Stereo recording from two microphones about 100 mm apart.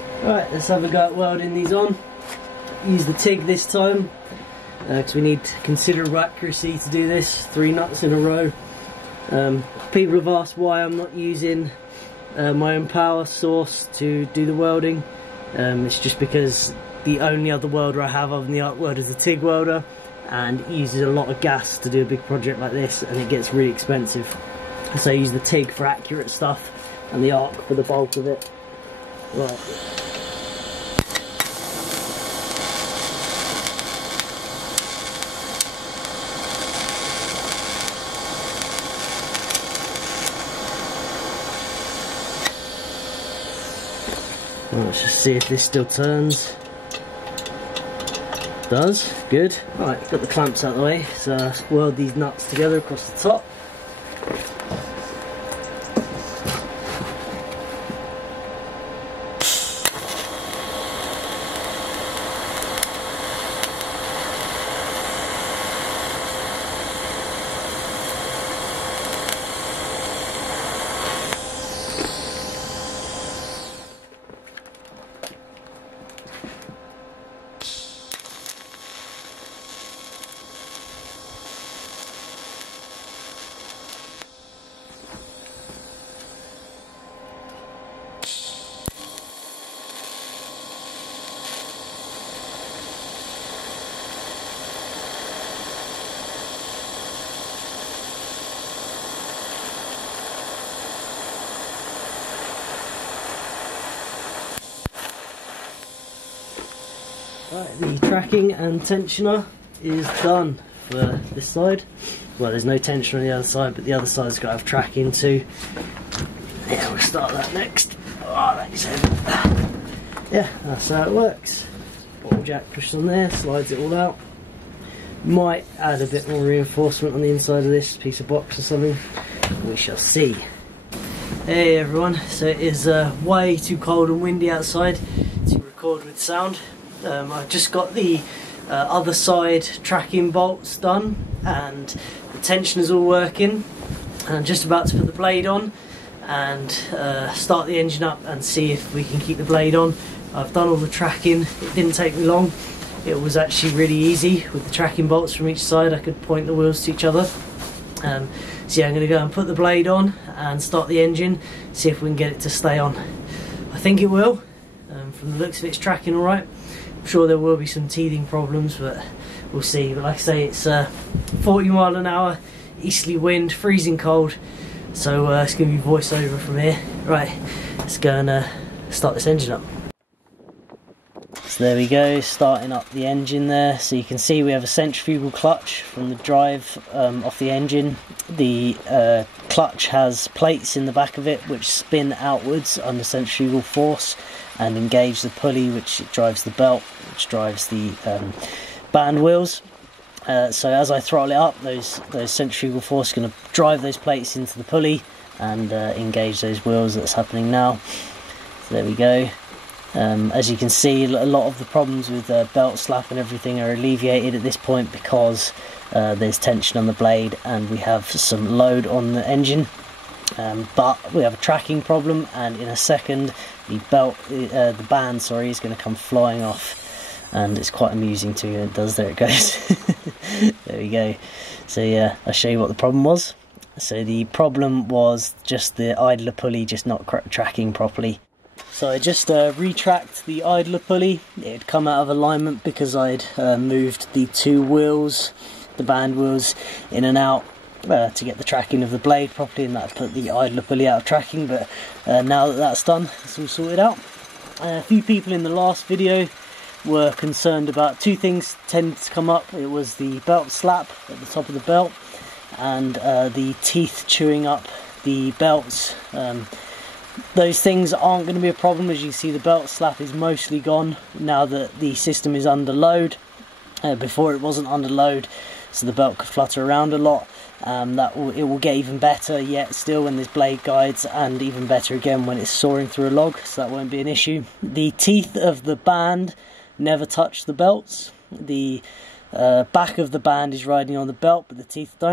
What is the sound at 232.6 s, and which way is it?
Speech, 15° right (ahead or behind).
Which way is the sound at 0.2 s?
20° left (ahead or behind).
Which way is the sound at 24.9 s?
20° left (ahead or behind).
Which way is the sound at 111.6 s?
25° left (ahead or behind).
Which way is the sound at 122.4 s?
20° left (ahead or behind).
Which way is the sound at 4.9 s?
15° left (ahead or behind).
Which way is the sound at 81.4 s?
5° left (ahead or behind).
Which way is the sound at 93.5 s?
5° left (ahead or behind).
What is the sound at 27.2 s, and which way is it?
Speech, 15° left (ahead or behind).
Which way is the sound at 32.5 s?
5° right (ahead or behind).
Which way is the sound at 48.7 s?
20° left (ahead or behind).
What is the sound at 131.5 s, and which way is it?
Speech, 5° right (ahead or behind).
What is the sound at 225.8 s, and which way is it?
Speech, 10° right (ahead or behind).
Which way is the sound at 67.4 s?
15° right (ahead or behind).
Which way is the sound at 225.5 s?
Centre (ahead or behind).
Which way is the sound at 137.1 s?
10° right (ahead or behind).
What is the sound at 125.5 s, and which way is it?
Speech, 25° left (ahead or behind).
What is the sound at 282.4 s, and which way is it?
Speech, 10° left (ahead or behind).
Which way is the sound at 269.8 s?
10° left (ahead or behind).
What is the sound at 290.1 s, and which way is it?
Speech, 10° left (ahead or behind).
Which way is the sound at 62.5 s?
10° right (ahead or behind).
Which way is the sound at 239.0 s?
15° left (ahead or behind).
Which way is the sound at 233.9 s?
5° right (ahead or behind).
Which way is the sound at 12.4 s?
25° left (ahead or behind).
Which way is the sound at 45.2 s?
15° left (ahead or behind).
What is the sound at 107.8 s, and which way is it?
Speech, 20° left (ahead or behind).